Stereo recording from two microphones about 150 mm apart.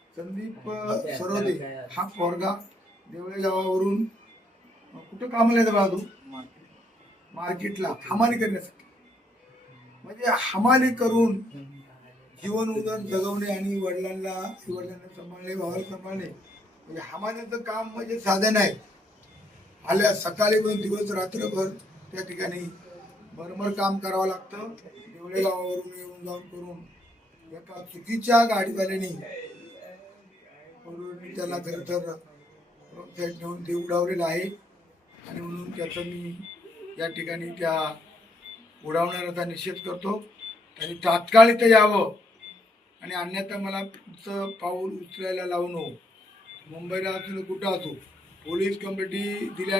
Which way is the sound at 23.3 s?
10° right (ahead or behind).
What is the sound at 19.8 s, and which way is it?
A man's voice, 15° right (ahead or behind).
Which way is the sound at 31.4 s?
10° right (ahead or behind).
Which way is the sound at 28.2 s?
10° right (ahead or behind).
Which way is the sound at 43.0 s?
Centre (ahead or behind).